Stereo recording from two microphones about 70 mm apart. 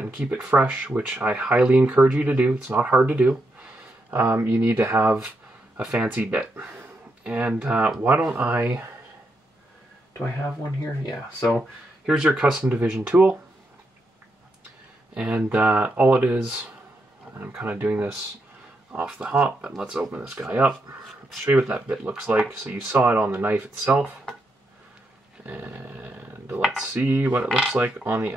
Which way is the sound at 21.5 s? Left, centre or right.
Centre.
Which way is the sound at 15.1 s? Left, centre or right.
Centre.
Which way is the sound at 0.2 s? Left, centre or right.
Right.